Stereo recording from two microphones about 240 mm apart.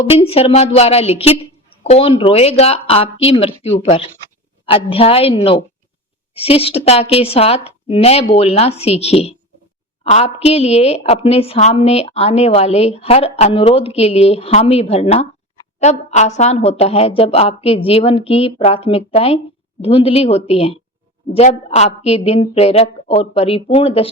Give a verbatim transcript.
गोविंद शर्मा द्वारा लिखित कौन रोएगा आपकी मृत्यु पर। अध्याय नौ। शिष्टता के साथ न बोलना सीखिए। आपके लिए अपने सामने आने वाले हर अनुरोध के लिए हामी भरना तब आसान होता है जब आपके जीवन की प्राथमिकताएं धुंधली होती हैं। जब आपके दिन प्रेरक और परिपूर्ण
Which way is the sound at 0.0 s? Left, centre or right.
Left.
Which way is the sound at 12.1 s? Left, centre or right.
Left.